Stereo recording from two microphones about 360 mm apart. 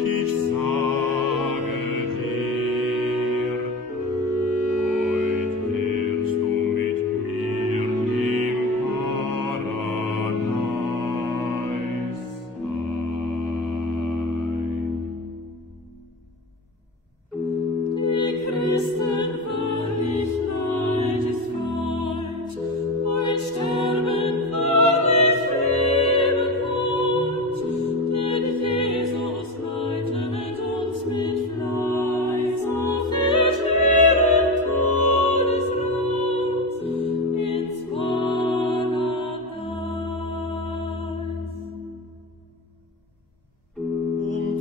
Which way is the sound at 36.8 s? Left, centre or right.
Centre.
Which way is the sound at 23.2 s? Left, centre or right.
Centre.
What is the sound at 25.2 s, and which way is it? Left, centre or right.
Music, centre.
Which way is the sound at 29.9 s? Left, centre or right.
Centre.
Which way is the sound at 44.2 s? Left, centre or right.
Right.